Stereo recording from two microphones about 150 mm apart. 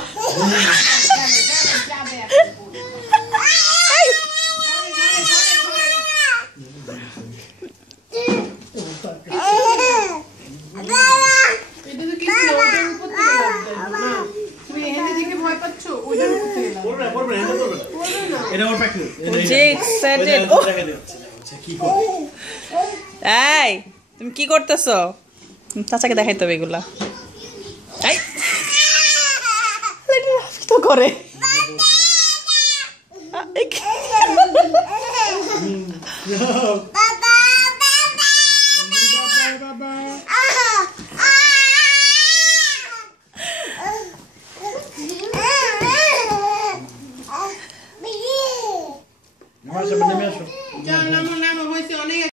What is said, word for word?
তুমি কি করতেছো? চাচাকে দেখাইতে হবে এগুলা। তো করে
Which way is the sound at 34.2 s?
10° left (ahead or behind).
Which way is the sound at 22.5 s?
5° right (ahead or behind).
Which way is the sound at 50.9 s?
50° left (ahead or behind).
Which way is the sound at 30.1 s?
15° left (ahead or behind).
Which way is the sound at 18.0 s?
45° right (ahead or behind).